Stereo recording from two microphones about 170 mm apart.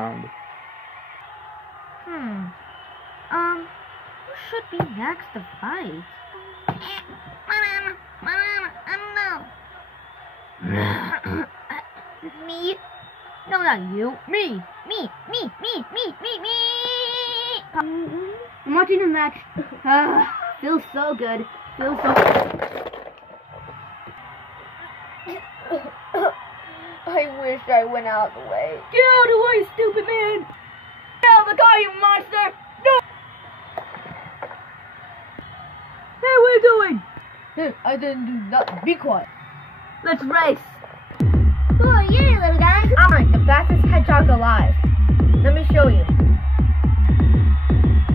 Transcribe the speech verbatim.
Hmm. Um, who should be next to fight? Banana, banana, I don't know. Me? No, not you. Me, me, me, me, me, me, me. I'm watching the match. Uh, feels so good. Feels so I wish I went out of the way. Get out of the way, stupid man! Get out of the car, you monster! No! Hey, what are you doing? Hey, I didn't do nothing. Be quiet. Let's race. Who are you, little guy? I'm the fastest hedgehog alive. Let me show you.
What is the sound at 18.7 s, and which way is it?
Speech, 50° right (ahead or behind).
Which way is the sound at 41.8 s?
60° left (ahead or behind).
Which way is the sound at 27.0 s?
20° left (ahead or behind).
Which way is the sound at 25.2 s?
25° left (ahead or behind).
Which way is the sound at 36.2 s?
20° right (ahead or behind).